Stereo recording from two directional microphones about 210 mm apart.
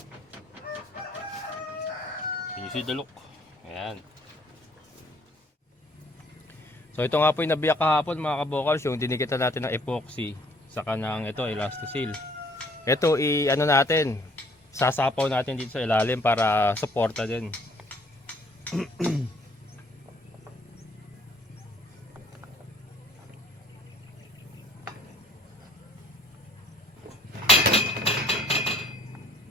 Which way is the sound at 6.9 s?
10° left (ahead or behind).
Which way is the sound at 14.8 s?
10° left (ahead or behind).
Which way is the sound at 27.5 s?
30° left (ahead or behind).